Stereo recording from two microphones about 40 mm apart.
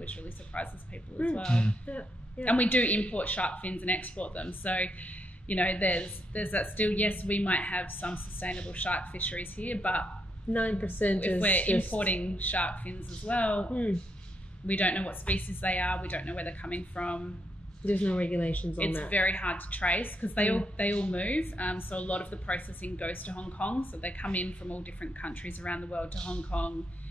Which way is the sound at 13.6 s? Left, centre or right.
Left.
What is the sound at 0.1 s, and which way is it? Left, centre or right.
Speech, left.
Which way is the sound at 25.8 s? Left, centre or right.
Left.